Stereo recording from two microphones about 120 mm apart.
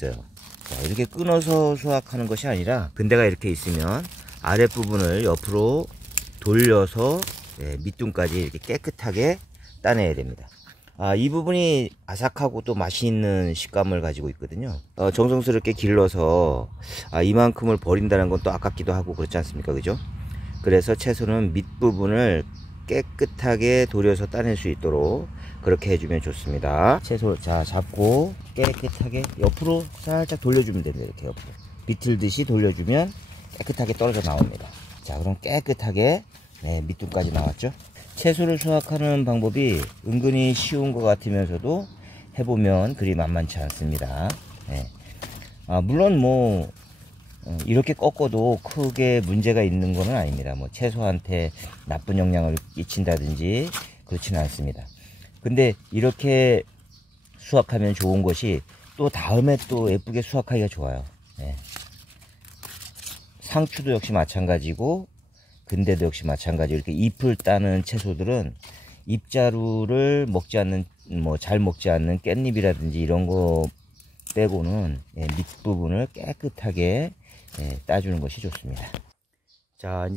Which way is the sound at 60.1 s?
15° left (ahead or behind).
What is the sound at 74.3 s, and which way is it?
Speech, 10° left (ahead or behind).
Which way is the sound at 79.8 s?
10° right (ahead or behind).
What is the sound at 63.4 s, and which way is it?
Speech, 15° left (ahead or behind).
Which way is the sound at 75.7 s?
10° left (ahead or behind).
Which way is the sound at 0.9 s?
5° left (ahead or behind).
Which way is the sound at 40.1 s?
15° left (ahead or behind).